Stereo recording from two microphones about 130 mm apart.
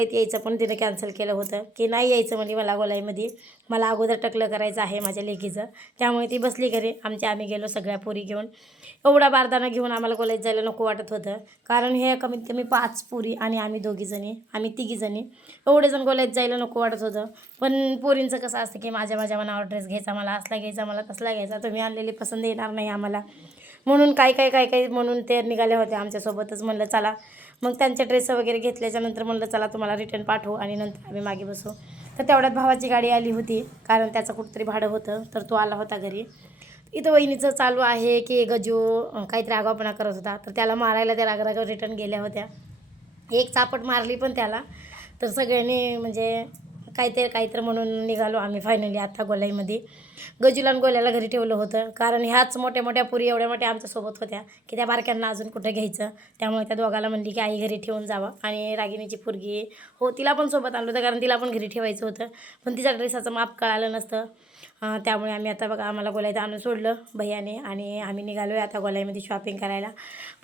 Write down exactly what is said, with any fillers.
यायचं पण तिनं कॅन्सल केलं होतं की नाही यायचं म्हणजे मला गोलाईमध्ये, मला अगोदर टकलं करायचं आहे माझ्या लेकीचं. त्यामुळे ती बसली घरी. आमच्या आम्ही गेलो सगळ्या पुरी घेऊन. एवढा बारदाना घेऊन आम्हाला गोलाईत जायला नको वाटत होतं, कारण हे कमीत कमी पाच पुरी आणि आम्ही दोघीजणी आम्ही तिघीजणी एवढेजण गोलाईत जायला नको वाटत होतं. पण पोरींचं कसं असतं की माझ्या माझ्या मनावर ड्रेस घ्यायचा, मला असला घ्यायचा, मला तसला घ्यायचा, तुम्ही आणलेली पसंत येणार नाही आम्हाला, म्हणून काय काय काय काय म्हणून ते निघाले होते आमच्यासोबतच. म्हणलं चला मग त्यांचे ड्रेस वगैरे घेतल्याच्यानंतर म्हणलं चला तुम्हाला रिटर्न पाठवू आणि नंतर आम्ही मागे बसू. तर तेवढ्यात भावाची गाडी आली होती, कारण त्याचं कुठंतरी भाडं होतं, तर तो आला होता घरी. इथं वहिनीचं चालू आहे की गजू काहीतरी आगाऊपणा करत होता, तर त्याला मारायला त्या रागारागावर रिटर्न गेल्या होत्या. एक चापट मारली पण त्याला. तर सगळ्यांनी म्हणजे काहीतरी काहीतरी म्हणून निघालो आम्ही फायनली आता गोलाईमध्ये. गजूला आणि गोल्याला घरी ठेवलं होतं, कारण ह्याच मोठ्या मोठ्या पुरी एवढ्या मोठ्या आमच्यासोबत होत्या की त्या बारक्यांना अजून कुठं घ्यायचं. त्यामुळे त्या दोघाला म्हणली की आई घरी ठेवून जावा. आणि रागिणीची पोरगी हो तिला पण सोबत आणलं होतं, कारण तिला पण घरी ठेवायचं होतं, पण तिच्या ड्रेसाचं माप कळालं नसतं. त्यामुळे आम्ही आता बघा आम्हाला गोलाईत आणून सोडलं भैयाने आणि आम्ही निघालो आहे आता गोलाईमध्ये शॉपिंग करायला.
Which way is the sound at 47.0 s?
25° right (ahead or behind).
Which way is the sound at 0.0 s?
25° right (ahead or behind).